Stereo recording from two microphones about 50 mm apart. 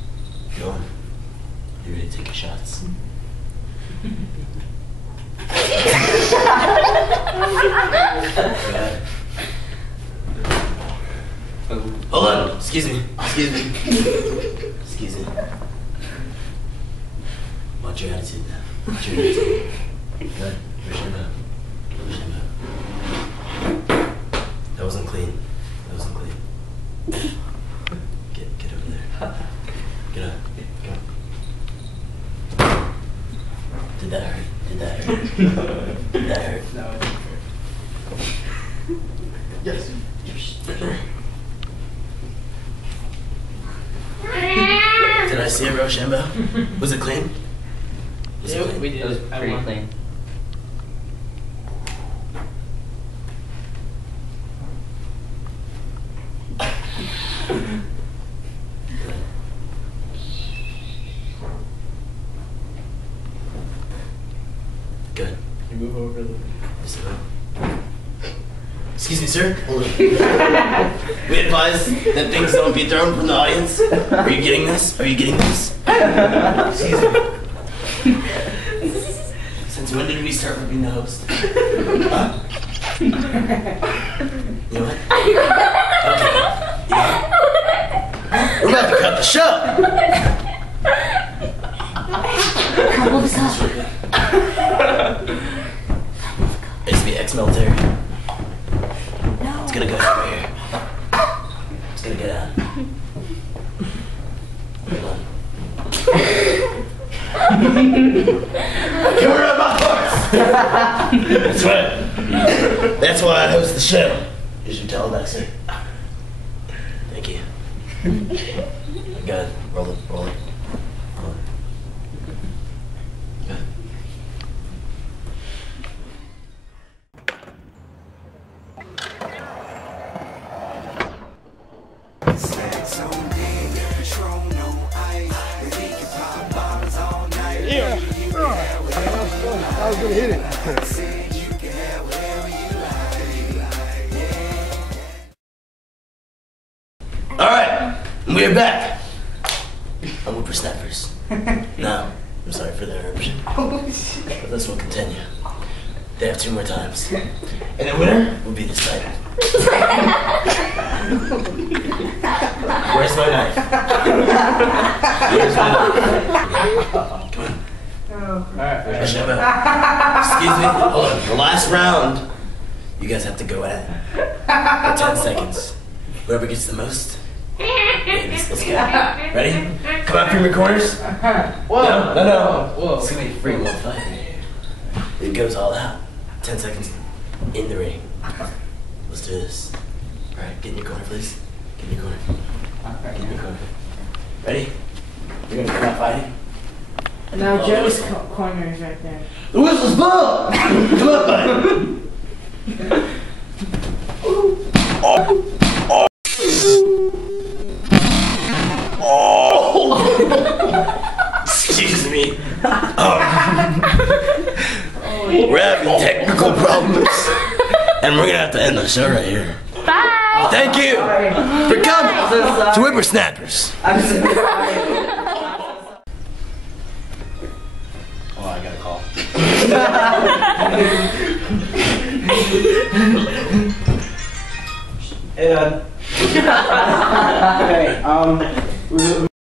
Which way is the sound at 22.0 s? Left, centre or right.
Centre.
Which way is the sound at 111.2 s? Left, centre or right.
Centre.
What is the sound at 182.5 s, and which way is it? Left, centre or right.
A man's voice, centre.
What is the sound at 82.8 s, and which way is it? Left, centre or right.
Speech, centre.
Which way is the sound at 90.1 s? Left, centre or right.
Centre.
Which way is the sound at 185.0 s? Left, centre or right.
Centre.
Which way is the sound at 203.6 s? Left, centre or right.
Centre.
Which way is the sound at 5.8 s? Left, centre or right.
Centre.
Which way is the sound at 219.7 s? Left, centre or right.
Right.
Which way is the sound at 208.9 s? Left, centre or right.
Right.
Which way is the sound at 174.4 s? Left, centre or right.
Centre.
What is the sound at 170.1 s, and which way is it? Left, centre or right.
A man's voice, centre.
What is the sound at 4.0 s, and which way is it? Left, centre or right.
A man's voice, left.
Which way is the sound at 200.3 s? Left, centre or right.
Centre.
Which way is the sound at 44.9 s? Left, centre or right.
Centre.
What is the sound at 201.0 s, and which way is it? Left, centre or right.
A man's voice, right.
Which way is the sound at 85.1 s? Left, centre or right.
Centre.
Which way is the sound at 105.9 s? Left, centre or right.
Right.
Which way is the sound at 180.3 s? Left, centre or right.
Centre.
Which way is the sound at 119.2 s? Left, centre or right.
Centre.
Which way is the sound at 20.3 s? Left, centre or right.
Centre.